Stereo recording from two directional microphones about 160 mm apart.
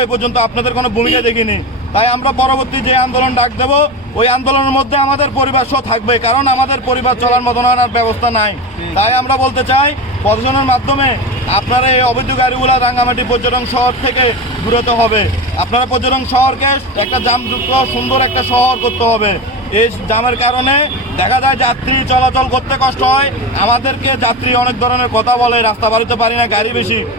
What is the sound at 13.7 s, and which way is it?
Speech, 40° left (ahead or behind).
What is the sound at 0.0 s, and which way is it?
A man's voice, 40° left (ahead or behind).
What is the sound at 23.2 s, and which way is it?
A man's voice, 40° left (ahead or behind).